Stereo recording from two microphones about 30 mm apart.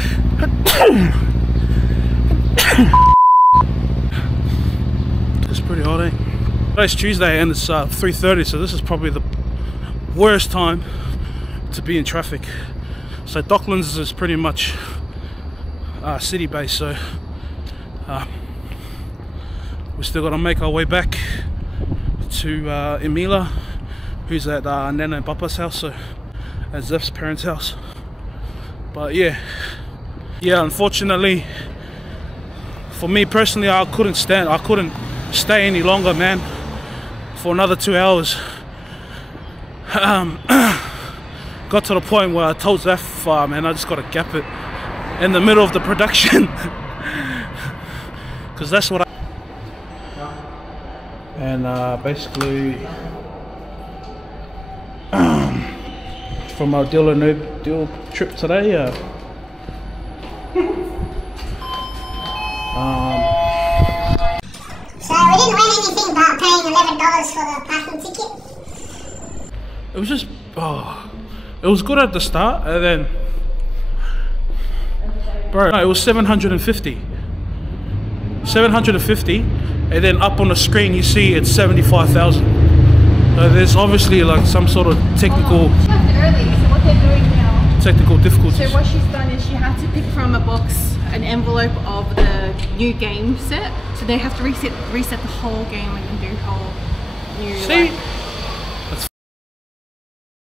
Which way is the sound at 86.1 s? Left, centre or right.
Centre.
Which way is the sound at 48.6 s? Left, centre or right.
Centre.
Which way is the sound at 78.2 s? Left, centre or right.
Centre.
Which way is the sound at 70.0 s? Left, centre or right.
Centre.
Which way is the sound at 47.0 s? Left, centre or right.
Centre.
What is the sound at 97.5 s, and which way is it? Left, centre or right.
Speech, centre.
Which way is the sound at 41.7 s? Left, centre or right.
Centre.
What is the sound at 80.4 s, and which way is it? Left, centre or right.
Speech, centre.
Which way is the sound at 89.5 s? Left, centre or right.
Centre.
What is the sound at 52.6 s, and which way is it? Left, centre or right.
Speech, centre.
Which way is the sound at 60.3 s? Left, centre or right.
Centre.